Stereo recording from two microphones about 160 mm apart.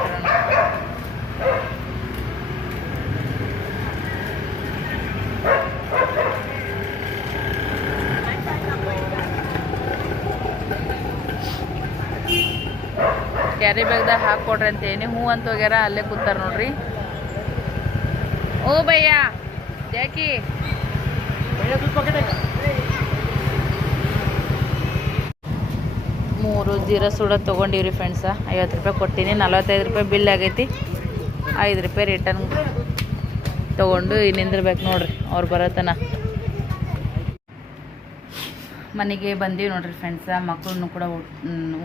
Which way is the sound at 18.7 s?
25° right (ahead or behind).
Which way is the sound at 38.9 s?
5° right (ahead or behind).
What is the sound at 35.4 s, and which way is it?
A woman's voice, 5° left (ahead or behind).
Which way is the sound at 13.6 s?
25° right (ahead or behind).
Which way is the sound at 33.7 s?
20° right (ahead or behind).